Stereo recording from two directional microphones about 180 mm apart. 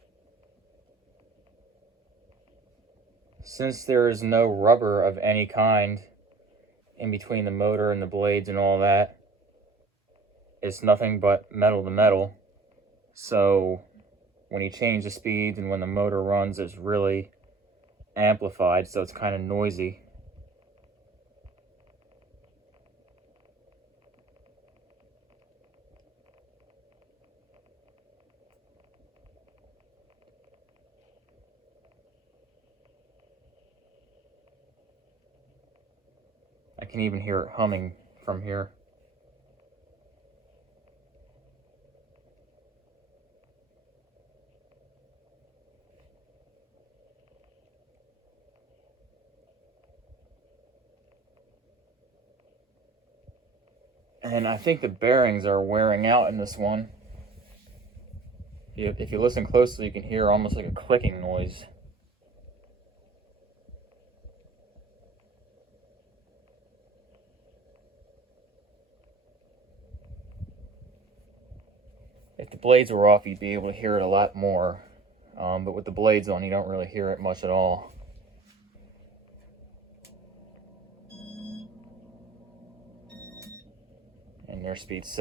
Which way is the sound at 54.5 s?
20° right (ahead or behind).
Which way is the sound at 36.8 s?
20° right (ahead or behind).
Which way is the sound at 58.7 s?
25° right (ahead or behind).